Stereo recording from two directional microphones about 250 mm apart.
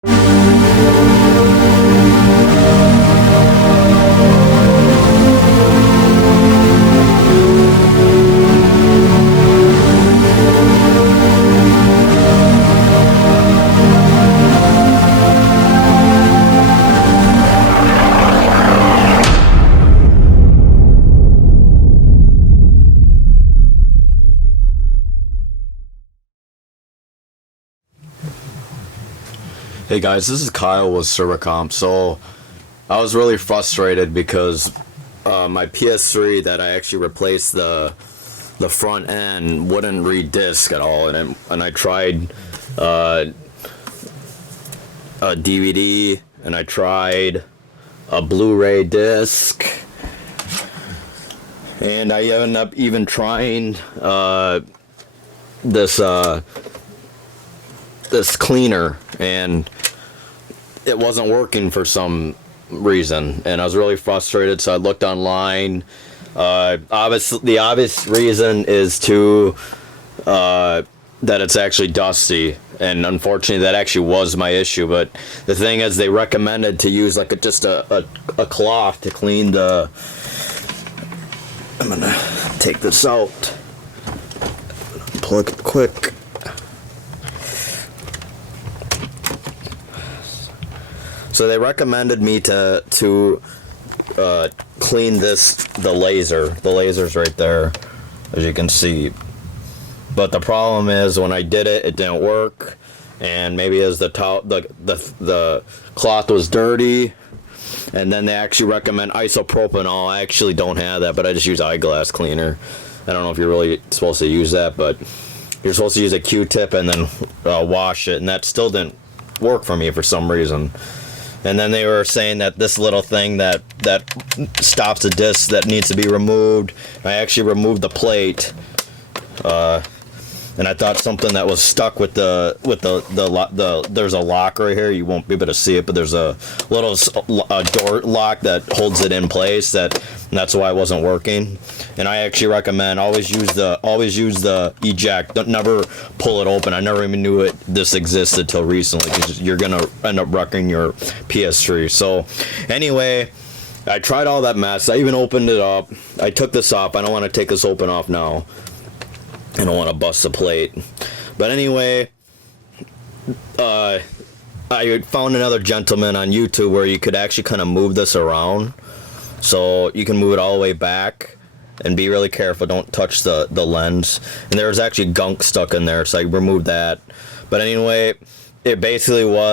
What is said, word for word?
Hey guys, this is Kyle with Servercomp. So I was really frustrated because uh, my P S three that I actually replaced the the front end wouldn't read disk at all, and and I tried uh, a D V D and I tried a Blu-ray disc, and I ended up even trying uh, this uh, this cleaner, and it wasn't working for some reason, and I was really frustrated. So I looked online. Uh, obviously, the obvious reason is to uh, that it's actually dusty, and unfortunately, that actually was my issue. But the thing is, they recommended to use like a, just a, a a cloth to clean the. I'm gonna take this out. Plug it quick. So they recommended me to to uh, clean this the laser. The laser's right there, as you can see. But the problem is when I did it, it didn't work, and maybe as the towel, the the the cloth was dirty, and then they actually recommend isopropanol. I actually don't have that, but I just use eyeglass cleaner. I don't know if you're really supposed to use that, but you're supposed to use a Q-tip and then uh, wash it, and that still didn't work for me for some reason. And then they were saying that this little thing that that stops the disc that needs to be removed. I actually removed the plate, uh, and I thought something that was stuck with the with the the the there's a lock right here. You won't be able to see it, but there's a little a door lock that holds it in place. That and that's why it wasn't working. And I actually recommend always use the always use the eject. Don't never pull it open. I never even knew it this existed till recently, because you're gonna end up wrecking your P S three. So anyway, I tried all that mess. I even opened it up. I took this off. I don't want to take this open off now. I don't want to bust the plate. But anyway, uh, I found another gentleman on YouTube where you could actually kind of move this around. So you can move it all the way back. And be really careful, don't touch the, the lens. And there was actually gunk stuck in there, so I removed that. But anyway, it basically was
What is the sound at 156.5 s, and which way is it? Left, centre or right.
Speech, centre.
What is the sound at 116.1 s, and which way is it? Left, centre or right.
Speech, left.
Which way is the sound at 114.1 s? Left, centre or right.
Centre.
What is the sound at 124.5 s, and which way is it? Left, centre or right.
Speech, centre.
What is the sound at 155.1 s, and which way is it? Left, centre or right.
Speech, left.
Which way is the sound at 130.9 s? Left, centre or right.
Centre.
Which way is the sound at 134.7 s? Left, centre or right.
Centre.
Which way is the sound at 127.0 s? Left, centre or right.
Centre.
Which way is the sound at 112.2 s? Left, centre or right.
Left.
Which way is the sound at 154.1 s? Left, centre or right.
Centre.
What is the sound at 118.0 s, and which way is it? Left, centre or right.
Speech, centre.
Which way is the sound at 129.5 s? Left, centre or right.
Centre.